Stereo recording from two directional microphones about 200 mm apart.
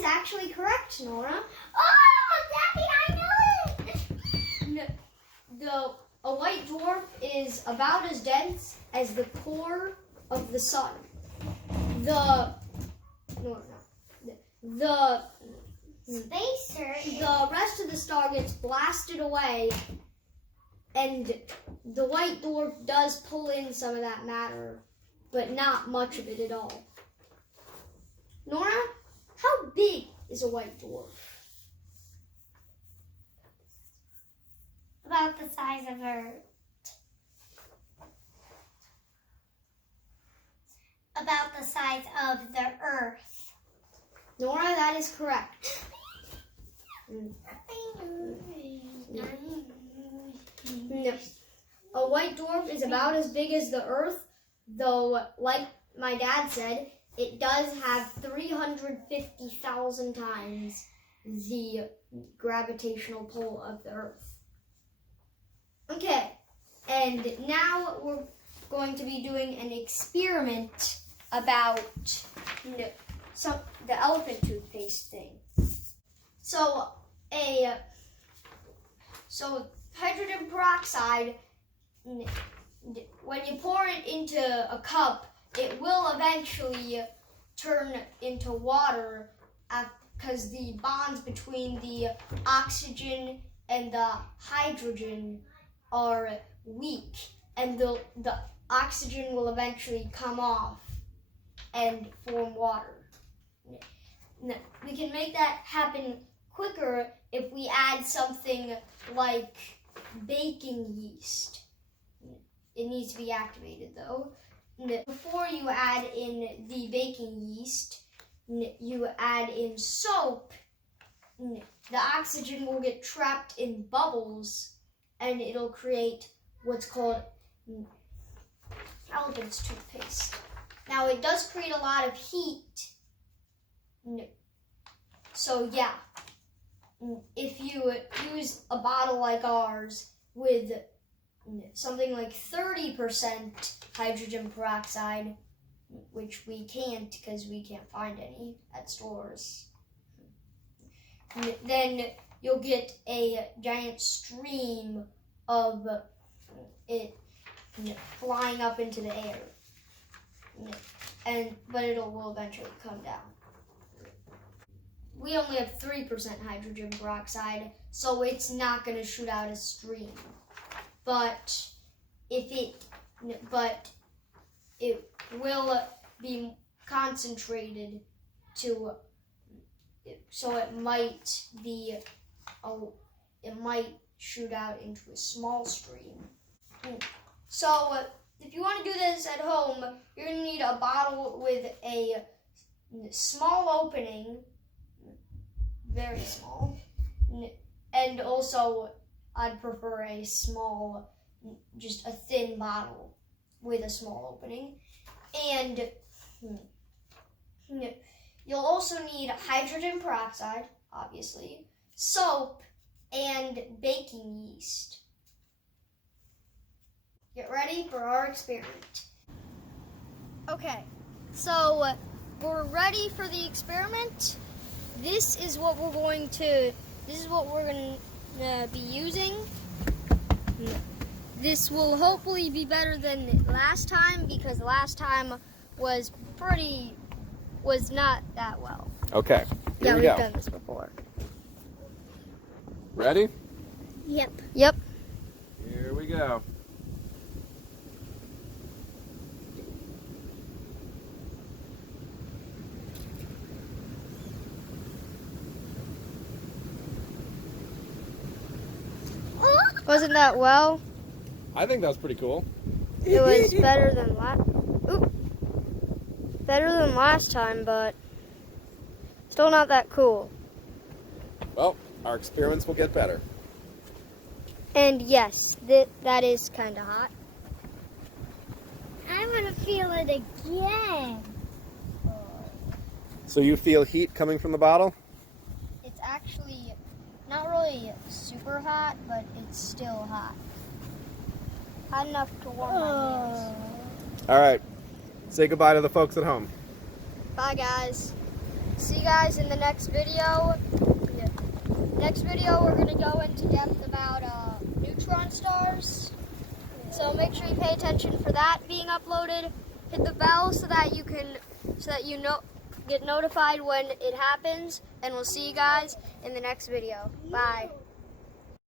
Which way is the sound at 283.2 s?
15° right (ahead or behind).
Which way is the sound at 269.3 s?
10° left (ahead or behind).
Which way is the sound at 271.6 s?
25° left (ahead or behind).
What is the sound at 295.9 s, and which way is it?
Speech, 10° right (ahead or behind).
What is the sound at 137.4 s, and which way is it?
Speech, centre (ahead or behind).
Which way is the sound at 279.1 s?
45° right (ahead or behind).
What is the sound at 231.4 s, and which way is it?
Speech, 50° right (ahead or behind).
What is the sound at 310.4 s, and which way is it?
Speech, 5° left (ahead or behind).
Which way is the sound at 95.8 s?
Centre (ahead or behind).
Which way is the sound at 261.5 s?
30° left (ahead or behind).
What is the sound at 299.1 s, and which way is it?
Speech, 5° left (ahead or behind).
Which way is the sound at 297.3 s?
Centre (ahead or behind).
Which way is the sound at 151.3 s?
Centre (ahead or behind).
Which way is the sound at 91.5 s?
Centre (ahead or behind).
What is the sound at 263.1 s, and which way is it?
Speech, 5° left (ahead or behind).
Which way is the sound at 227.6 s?
30° right (ahead or behind).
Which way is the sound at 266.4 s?
10° left (ahead or behind).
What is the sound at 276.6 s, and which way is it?
A woman's voice, 50° right (ahead or behind).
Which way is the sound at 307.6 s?
Centre (ahead or behind).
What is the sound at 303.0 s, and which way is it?
Speech, 15° right (ahead or behind).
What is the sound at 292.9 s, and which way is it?
Speech, 25° right (ahead or behind).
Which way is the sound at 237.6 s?
Centre (ahead or behind).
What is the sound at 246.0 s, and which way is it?
Speech, 10° left (ahead or behind).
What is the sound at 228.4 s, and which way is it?
Speech, 30° right (ahead or behind).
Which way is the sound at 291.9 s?
10° right (ahead or behind).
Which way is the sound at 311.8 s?
Centre (ahead or behind).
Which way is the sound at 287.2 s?
25° right (ahead or behind).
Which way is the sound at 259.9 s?
5° left (ahead or behind).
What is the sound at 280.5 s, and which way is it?
Speech, 20° right (ahead or behind).